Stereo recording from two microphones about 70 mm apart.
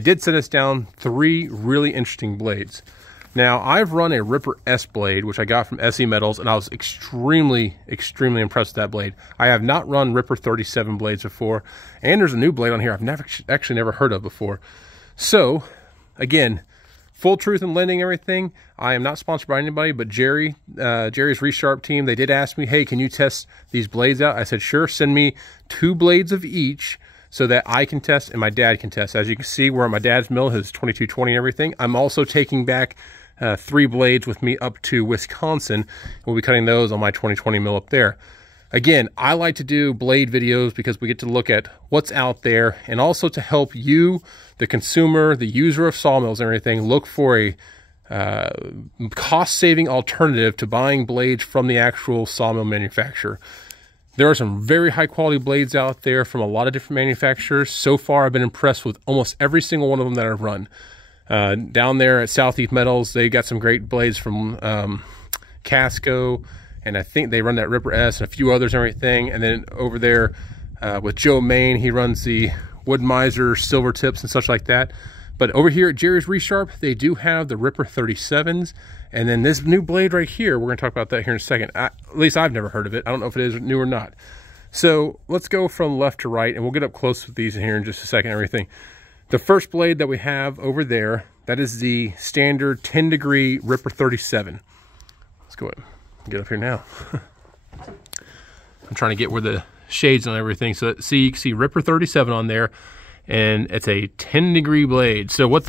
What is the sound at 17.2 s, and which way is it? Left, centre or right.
Speech, right.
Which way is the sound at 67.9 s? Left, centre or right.
Right.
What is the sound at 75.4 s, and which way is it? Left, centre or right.
Speech, right.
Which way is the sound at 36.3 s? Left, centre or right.
Right.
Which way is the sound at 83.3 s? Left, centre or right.
Right.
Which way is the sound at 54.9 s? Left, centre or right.
Right.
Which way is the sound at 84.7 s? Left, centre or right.
Right.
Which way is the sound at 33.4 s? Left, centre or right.
Right.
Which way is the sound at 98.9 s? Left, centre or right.
Centre.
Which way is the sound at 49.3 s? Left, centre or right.
Right.